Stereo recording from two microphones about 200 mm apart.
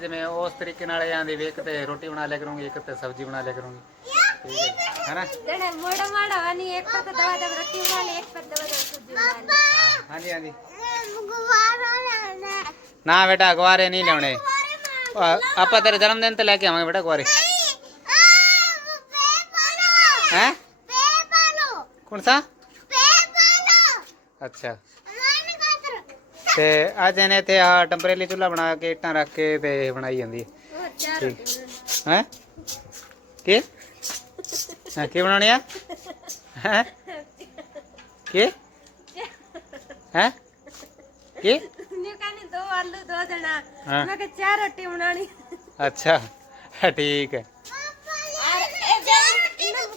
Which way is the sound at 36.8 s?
5° right (ahead or behind).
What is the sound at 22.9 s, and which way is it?
Child singing, 10° right (ahead or behind).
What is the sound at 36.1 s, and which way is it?
Sheep, 10° right (ahead or behind).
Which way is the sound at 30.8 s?
60° left (ahead or behind).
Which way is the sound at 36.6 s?
5° left (ahead or behind).